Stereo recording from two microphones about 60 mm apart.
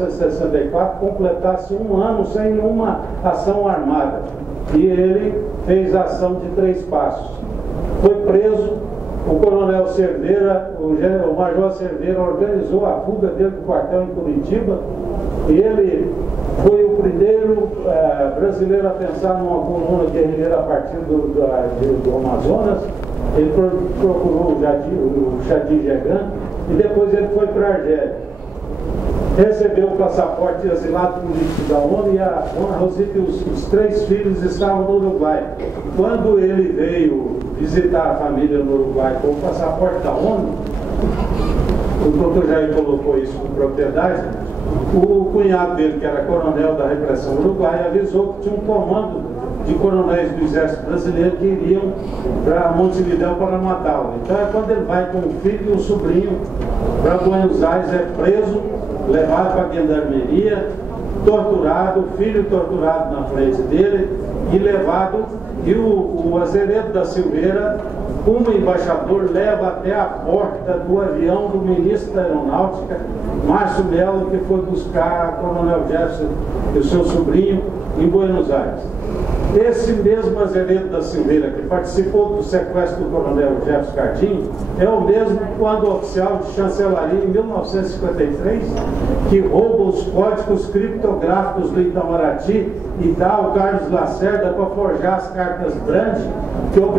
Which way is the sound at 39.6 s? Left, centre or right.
Centre.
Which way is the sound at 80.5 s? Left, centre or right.
Left.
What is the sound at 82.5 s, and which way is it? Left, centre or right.
A man's voice, left.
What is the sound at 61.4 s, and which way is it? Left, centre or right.
A man's voice, centre.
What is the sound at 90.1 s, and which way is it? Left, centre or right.
A man's voice, centre.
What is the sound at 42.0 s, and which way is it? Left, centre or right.
Speech, centre.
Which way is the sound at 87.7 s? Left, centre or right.
Left.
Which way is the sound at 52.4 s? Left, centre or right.
Centre.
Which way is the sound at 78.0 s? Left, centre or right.
Left.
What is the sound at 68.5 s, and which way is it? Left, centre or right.
A man's voice, left.